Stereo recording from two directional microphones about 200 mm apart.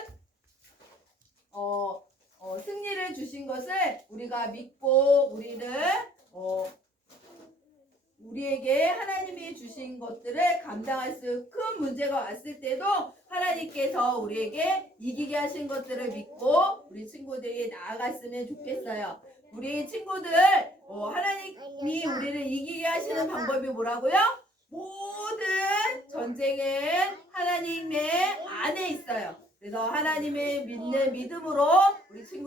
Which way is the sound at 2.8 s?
10° left (ahead or behind).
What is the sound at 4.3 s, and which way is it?
Speech, 10° left (ahead or behind).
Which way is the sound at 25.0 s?
5° left (ahead or behind).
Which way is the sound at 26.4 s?
5° left (ahead or behind).